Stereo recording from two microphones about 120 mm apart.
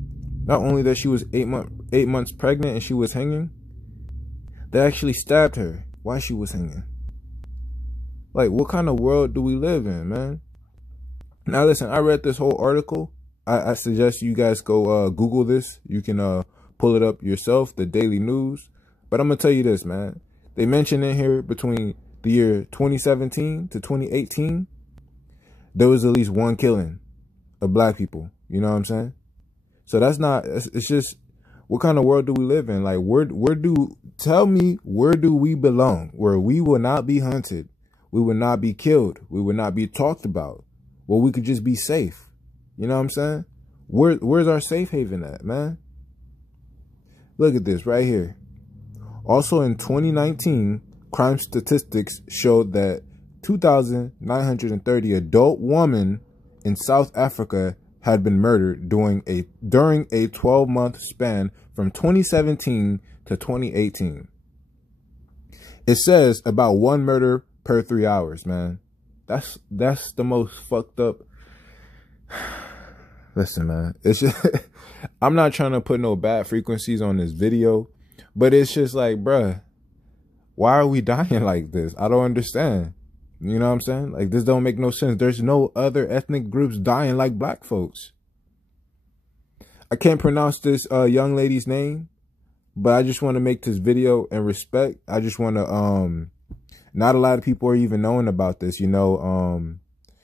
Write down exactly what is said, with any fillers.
Not only that she was eight, month, eight months pregnant and she was hanging, they actually stabbed her while she was hanging. Like, what kind of world do we live in, man? Now, listen, I read this whole article. I, I suggest you guys go uh, Google this. You can uh, pull it up yourself, the Daily News. But I'm going to tell you this, man. They mentioned in here between the year twenty seventeen to twenty eighteen, there was at least one killing of black people. You know what I'm saying? So that's not, it's, it's just, what kind of world do we live in? Like, where, where do, tell me, where do we belong? Where we will not be hunted. We will not be killed. We will not be talked about. Where we could just be safe. You know what I'm saying? Where, where's our safe haven at, man? Look at this right here. Also in twenty nineteen, crime statistics showed that two thousand nine hundred thirty adult women in South Africa had been murdered during a during a twelve month span from twenty seventeen to twenty eighteen. It says about one murder per three hours, man. That's that's the most fucked up. Listen, man, it's just I'm not trying to put no bad frequencies on this video, but it's just like, bruh, why are we dying like this? I don't understand. You know what I'm saying? Like, this don't make no sense. There's no other ethnic groups dying like black folks. I can't pronounce this uh, young lady's name, but I just want to make this video in respect. I just want to, um, not a lot of people are even knowing about this. You know, um,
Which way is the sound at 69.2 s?
15° left (ahead or behind).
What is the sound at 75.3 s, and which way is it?
Speech, centre (ahead or behind).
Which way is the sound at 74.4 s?
10° left (ahead or behind).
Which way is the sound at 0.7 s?
15° left (ahead or behind).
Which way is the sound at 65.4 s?
30° left (ahead or behind).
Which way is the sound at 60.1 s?
25° left (ahead or behind).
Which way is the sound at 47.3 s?
25° left (ahead or behind).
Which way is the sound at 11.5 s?
20° left (ahead or behind).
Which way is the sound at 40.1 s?
25° left (ahead or behind).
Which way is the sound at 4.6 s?
20° left (ahead or behind).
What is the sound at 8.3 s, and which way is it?
Speech, 20° left (ahead or behind).